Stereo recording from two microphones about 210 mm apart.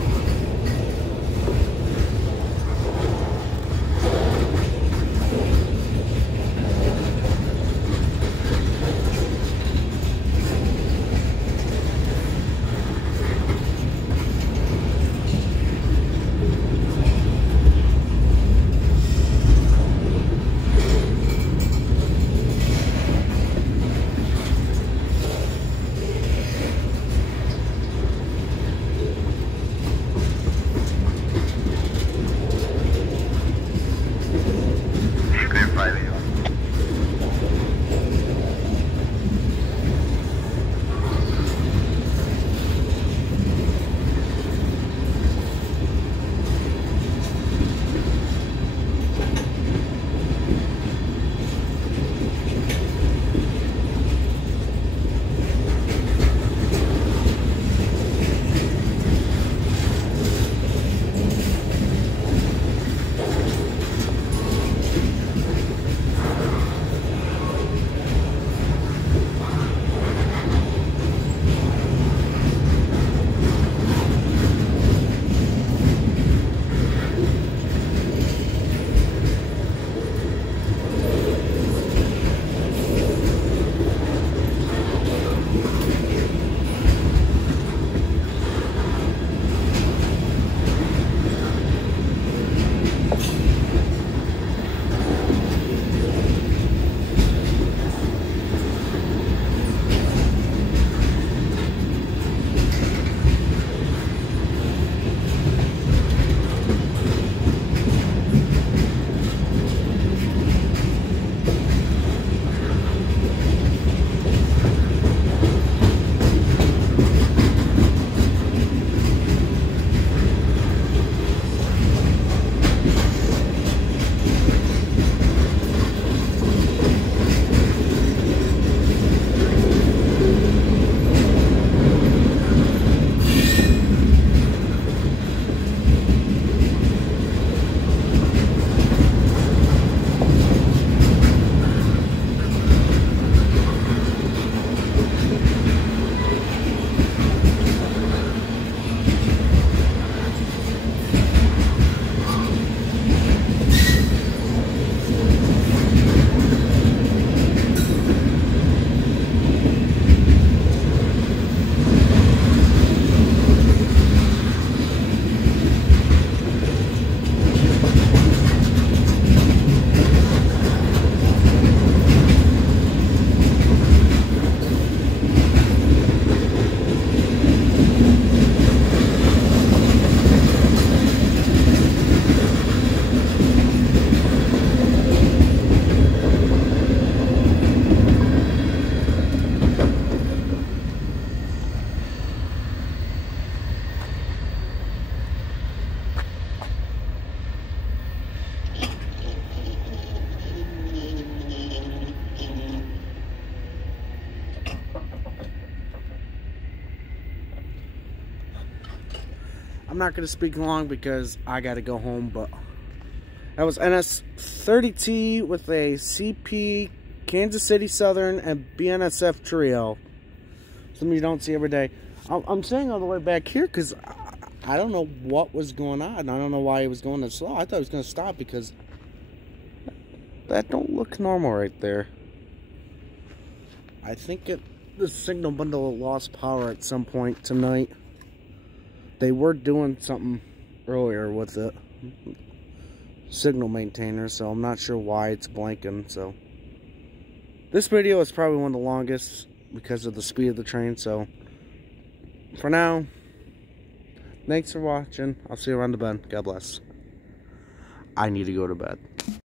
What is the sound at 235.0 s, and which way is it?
Speech, 10° right (ahead or behind).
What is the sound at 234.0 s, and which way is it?
Speech, 30° right (ahead or behind).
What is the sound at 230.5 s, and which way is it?
Speech, 5° left (ahead or behind).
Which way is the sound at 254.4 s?
10° left (ahead or behind).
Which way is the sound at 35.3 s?
5° left (ahead or behind).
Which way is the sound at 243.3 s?
20° right (ahead or behind).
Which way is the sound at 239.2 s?
15° right (ahead or behind).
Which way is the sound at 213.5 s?
5° right (ahead or behind).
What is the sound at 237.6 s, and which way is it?
Speech, 25° right (ahead or behind).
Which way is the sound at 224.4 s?
25° right (ahead or behind).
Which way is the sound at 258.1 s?
Centre (ahead or behind).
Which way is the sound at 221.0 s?
Centre (ahead or behind).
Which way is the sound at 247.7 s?
10° right (ahead or behind).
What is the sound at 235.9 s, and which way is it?
Speech, 20° right (ahead or behind).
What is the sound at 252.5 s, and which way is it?
Speech, 5° right (ahead or behind).